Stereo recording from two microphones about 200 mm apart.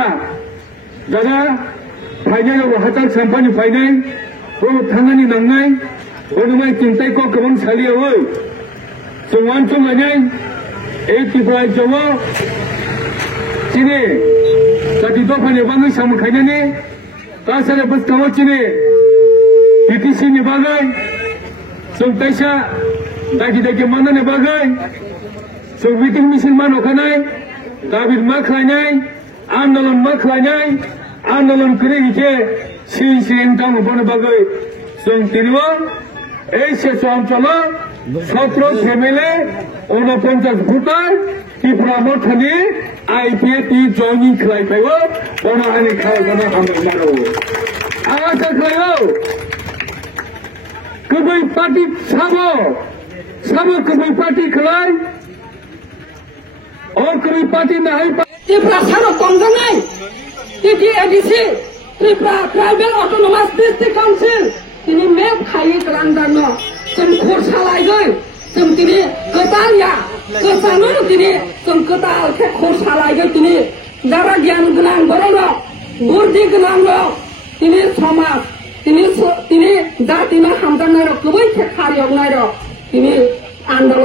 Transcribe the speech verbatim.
जागा फाइनाल हाजार साम्पानी फाइनाल वो थांगानी नांगनाय ओनुमाय किंताय को गोबां सालियाव जवान संगायनाय एटिफाइ जव चिने जाति दफानि बागै सामखायनानै गासैबो बस्ताव चिने बिटिसि नि बागै जों ताइसा दागि दागि माननानै बागै जों मिटिं मिसिन मानखानाय दाबिद मा खालायनाय आन्दोलन मा खालायनाय आन्दोलन करे इके सिं सिं दाम बने बागै जों दिनवा এই শেষ অঞ্চলে সতেরো ফ্যামিলি ঊনপঞ্চাশ ভোটার ত্রিপুরা মঠনি আইপিএফ জয়নিং খাইপাইব অনাহানি খাওয়ানো হামলানো আশা খাইও কবি পার্টি সাবো সাবো কবি পার্টি খাই और कभी पार्टी नहीं त्रिपुरा सानो कमजनाय TTADC Tripura tribal autonomous district council तिनी मेप खाई कलांदानो जों खरसा लायगोन जों तिनी गोताया गोसानो तिनी जों गोताल के खरसा लायगोन तिनी दारा ज्ञान गोनां बरनो बुद्धि गोनां तिनी समाज तिनी तिनी जातिनो हामदानाय कबै के खारियाव नाय तिनी आन्दोलन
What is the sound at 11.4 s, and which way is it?
A man's voice, 50° right (ahead or behind).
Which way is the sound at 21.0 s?
55° right (ahead or behind).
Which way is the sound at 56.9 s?
45° right (ahead or behind).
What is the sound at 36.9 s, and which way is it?
A man's voice, 50° right (ahead or behind).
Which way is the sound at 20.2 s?
60° right (ahead or behind).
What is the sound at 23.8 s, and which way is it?
A man's voice, 60° right (ahead or behind).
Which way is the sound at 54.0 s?
55° right (ahead or behind).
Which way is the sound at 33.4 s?
55° right (ahead or behind).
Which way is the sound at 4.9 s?
55° right (ahead or behind).